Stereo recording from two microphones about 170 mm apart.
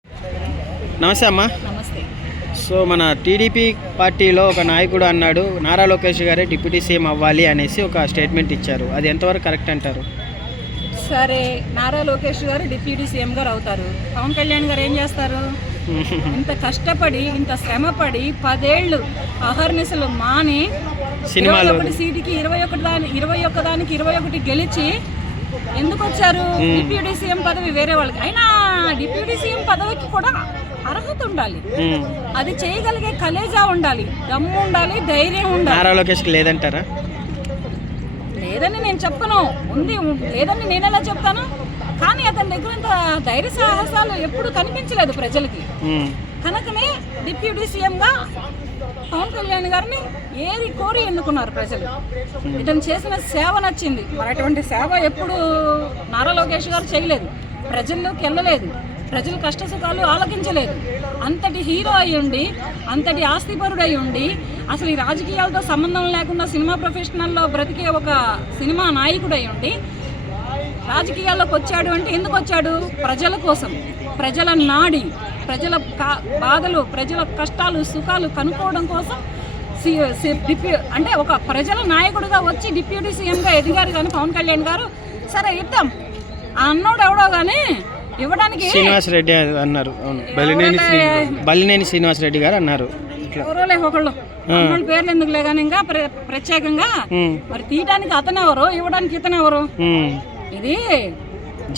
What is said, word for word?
నమస్తే అమ్మా. నమస్తే. సో మన టీడీపీ పార్టీలో ఒక నాయకుడు అన్నాడు నారా లోకేష్ గారే డిప్యూటీ సీఎం అవ్వాలి అనేసి ఒక స్టేట్మెంట్ ఇచ్చారు. అది ఎంతవరకు కరెక్ట్ అంటారు? సరే, నారా లోకేష్ గారు డిప్యూటీ సీఎం గారు అవుతారు. పవన్ కళ్యాణ్ గారు ఏం చేస్తారు? ఇంత కష్టపడి ఇంత శ్రమపడి పదేళ్ళు అహర్నిశలు మాని ఇరవై ఒకటి సీటుకి ఇరవై ఒకటి దాని ఇరవై ఒక్క దానికి ఇరవై ఒకటి గెలిచి ఎందుకు వచ్చారు? డిప్యూటీ సీఎం పదవి వేరే వాళ్ళకి. అయినా డిప్యూటీ సీఎం పదవికి కూడా అర్హత ఉండాలి, అది చేయగలిగే కలేజా ఉండాలి, దమ్ము ఉండాలి, ధైర్యం ఉండాలి. నారా లోకేష్ లేదంటారా? లేదని నేను చెప్పను, ఉంది. లేదని నేను ఎలా చెప్తాను? కానీ అతని దగ్గర ఇంత ధైర్య సాహసాలు ఎప్పుడు కనిపించలేదు ప్రజలకి. కనుకనే డిప్యూటీ సీఎంగా పవన్ కళ్యాణ్ గారిని ఏరి కోరి ఎన్నుకున్నారు ప్రజలు. ఇతను చేసిన సేవ నచ్చింది. మరి అటువంటి సేవ ఎప్పుడు నారా లోకేష్ గారు చేయలేదు, ప్రజల్లోకి వెళ్ళలేదు, ప్రజల కష్ట సుఖాలు ఆలకించలేదు. అంతటి హీరో అయి ఉండి, అంతటి ఆస్తిపరుడు అయి ఉండి, అసలు ఈ రాజకీయాలతో సంబంధం లేకుండా సినిమా ప్రొఫెషనల్లో బ్రతికే ఒక సినిమా నాయకుడు అయి ఉండి రాజకీయాల్లోకి వచ్చాడు అంటే ఎందుకు వచ్చాడు? ప్రజల కోసం, ప్రజల నాడి, ప్రజల బాధలు, ప్రజల కష్టాలు సుఖాలు కనుక్కోవడం కోసం డిప్యూ అంటే ఒక ప్రజల నాయకుడిగా వచ్చి డిప్యూటీ సీఎంగా ఎదిగారు. కానీ పవన్ కళ్యాణ్ గారు సరే ఇద్దాం అన్నోడు ఎవడో కానీ ఇవ్వడానికి శ్రీనివాస్ రెడ్డి అన్నారు. బలినేని శ్రీనివాస్ రెడ్డి గారు అన్నారు. ఎవరోలే ఒకళ్ళు అన్నోళ్ళ పేర్లు ఎందుకులే కానీ ఇంకా ప్రత్యేకంగా మరి తీయడానికి అతనెవరు, ఇవ్వడానికి ఇతనెవరు? ఇది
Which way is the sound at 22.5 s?
30° left (ahead or behind).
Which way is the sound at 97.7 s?
30° left (ahead or behind).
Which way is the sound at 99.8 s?
45° left (ahead or behind).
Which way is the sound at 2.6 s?
40° left (ahead or behind).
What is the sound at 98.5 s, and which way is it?
A man's voice, 5° left (ahead or behind).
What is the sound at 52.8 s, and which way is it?
Speech, 25° left (ahead or behind).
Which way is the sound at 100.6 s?
30° left (ahead or behind).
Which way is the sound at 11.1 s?
35° left (ahead or behind).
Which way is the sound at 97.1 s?
50° left (ahead or behind).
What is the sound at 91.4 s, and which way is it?
A man's voice, 55° left (ahead or behind).